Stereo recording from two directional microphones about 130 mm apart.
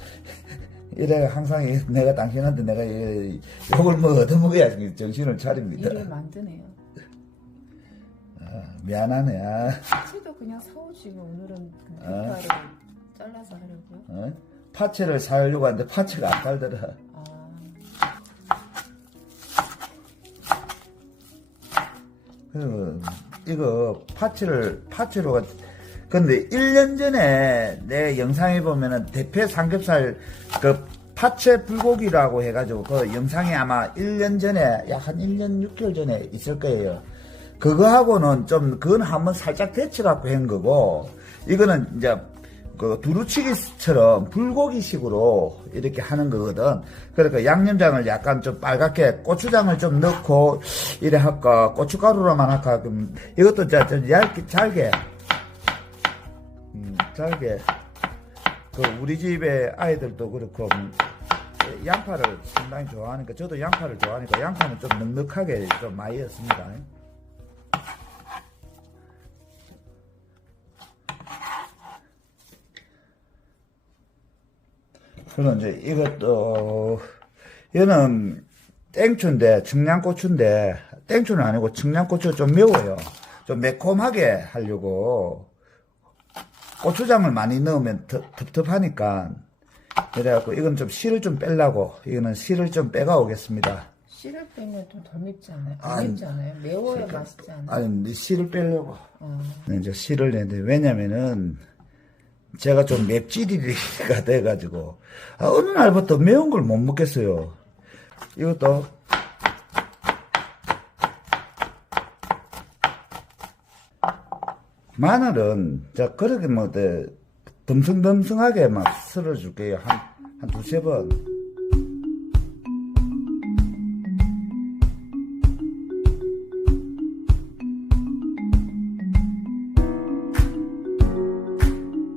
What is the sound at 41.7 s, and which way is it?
Speech, 5° left (ahead or behind).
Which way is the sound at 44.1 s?
10° left (ahead or behind).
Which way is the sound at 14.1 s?
35° left (ahead or behind).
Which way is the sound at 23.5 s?
25° left (ahead or behind).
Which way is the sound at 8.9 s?
35° left (ahead or behind).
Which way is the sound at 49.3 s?
25° left (ahead or behind).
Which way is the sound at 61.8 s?
5° right (ahead or behind).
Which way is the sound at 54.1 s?
5° left (ahead or behind).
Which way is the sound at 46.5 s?
Centre (ahead or behind).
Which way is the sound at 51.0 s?
15° right (ahead or behind).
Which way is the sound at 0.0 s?
40° left (ahead or behind).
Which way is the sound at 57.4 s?
Centre (ahead or behind).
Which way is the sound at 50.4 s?
Centre (ahead or behind).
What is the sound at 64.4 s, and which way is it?
Chopping, 5° right (ahead or behind).